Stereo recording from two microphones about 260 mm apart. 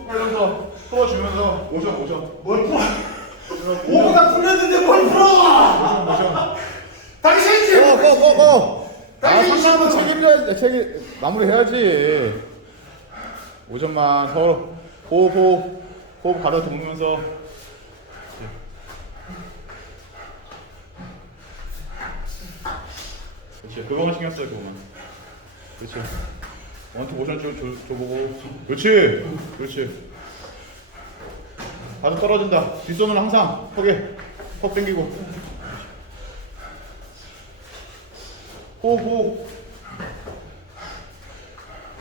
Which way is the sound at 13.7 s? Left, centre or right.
Right.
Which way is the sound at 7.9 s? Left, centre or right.
Right.